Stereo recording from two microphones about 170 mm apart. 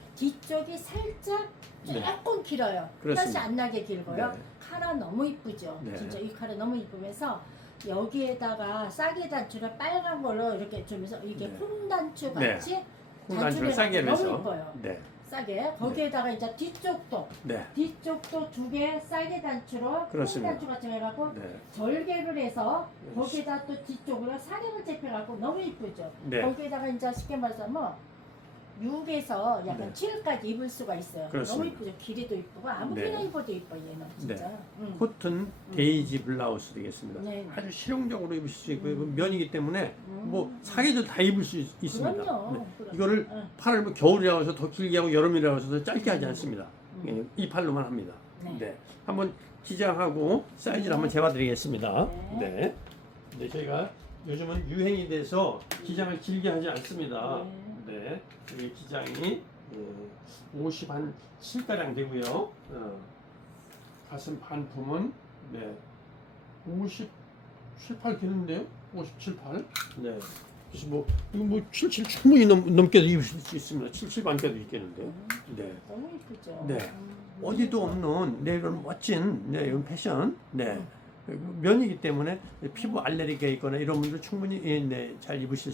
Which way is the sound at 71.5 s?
55° left (ahead or behind).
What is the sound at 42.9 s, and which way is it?
A man's voice, 15° left (ahead or behind).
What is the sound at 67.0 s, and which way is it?
Speech, 25° left (ahead or behind).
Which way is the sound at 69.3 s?
25° left (ahead or behind).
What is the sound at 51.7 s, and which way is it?
Speech, 40° left (ahead or behind).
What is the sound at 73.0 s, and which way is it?
Speech, 15° left (ahead or behind).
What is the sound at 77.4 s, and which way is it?
Speech, 15° left (ahead or behind).